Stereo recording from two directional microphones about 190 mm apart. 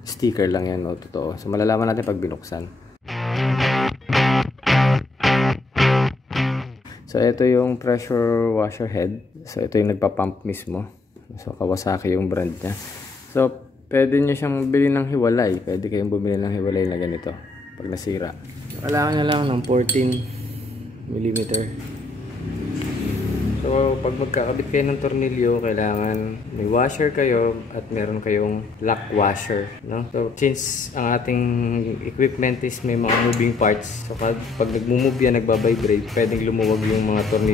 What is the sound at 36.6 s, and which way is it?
Speech, centre (ahead or behind).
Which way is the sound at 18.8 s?
15° right (ahead or behind).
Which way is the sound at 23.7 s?
35° left (ahead or behind).